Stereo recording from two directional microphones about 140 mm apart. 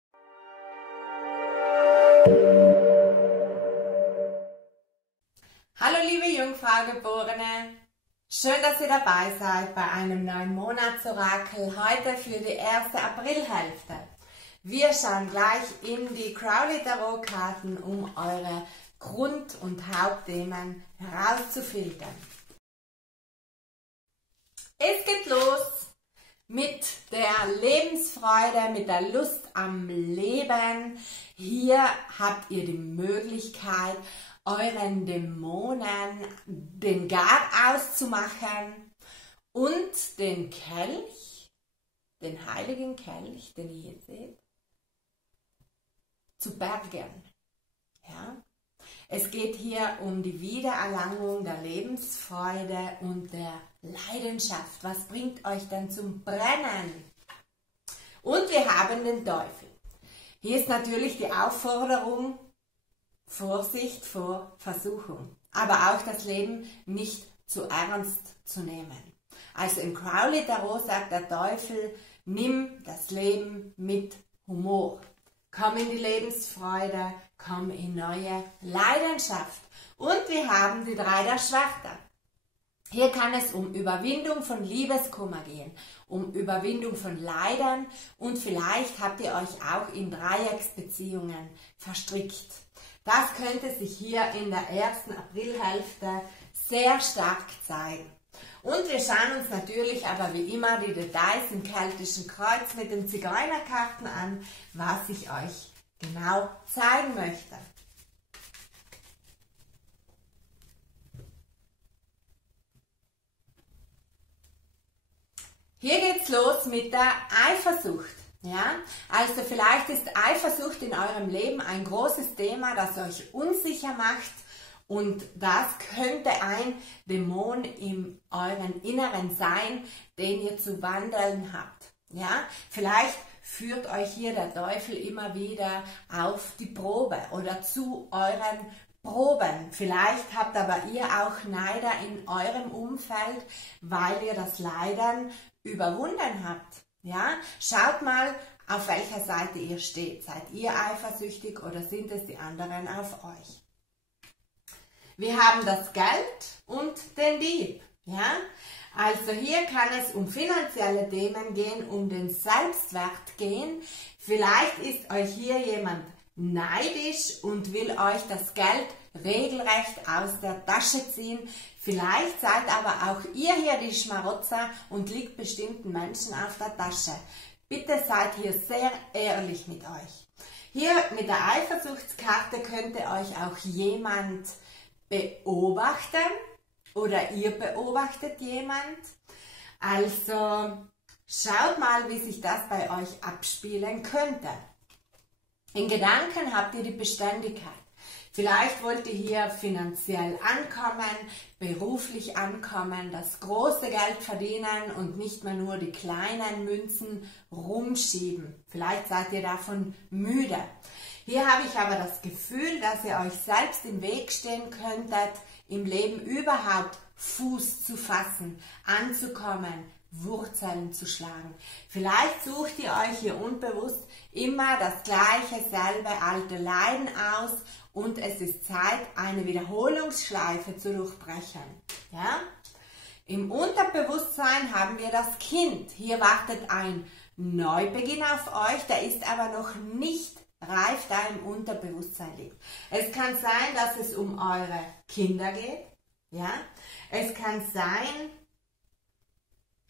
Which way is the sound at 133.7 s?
20° left (ahead or behind).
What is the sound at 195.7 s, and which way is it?
A woman's voice, 25° left (ahead or behind).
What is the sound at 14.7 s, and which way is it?
Speech, 25° left (ahead or behind).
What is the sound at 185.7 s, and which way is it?
A woman's voice, 25° left (ahead or behind).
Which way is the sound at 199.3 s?
25° left (ahead or behind).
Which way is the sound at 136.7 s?
25° left (ahead or behind).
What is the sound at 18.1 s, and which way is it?
Speech, 25° left (ahead or behind).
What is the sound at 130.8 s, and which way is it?
A woman's voice, 25° left (ahead or behind).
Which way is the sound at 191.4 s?
20° left (ahead or behind).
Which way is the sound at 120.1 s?
25° left (ahead or behind).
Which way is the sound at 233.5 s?
30° left (ahead or behind).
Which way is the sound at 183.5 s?
25° left (ahead or behind).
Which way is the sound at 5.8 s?
30° left (ahead or behind).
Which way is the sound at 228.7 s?
25° left (ahead or behind).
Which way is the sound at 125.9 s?
25° left (ahead or behind).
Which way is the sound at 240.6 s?
30° left (ahead or behind).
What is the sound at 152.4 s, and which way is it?
A woman's voice, 25° left (ahead or behind).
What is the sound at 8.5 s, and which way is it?
Speech, 25° left (ahead or behind).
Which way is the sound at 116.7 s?
25° left (ahead or behind).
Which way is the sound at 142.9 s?
25° left (ahead or behind).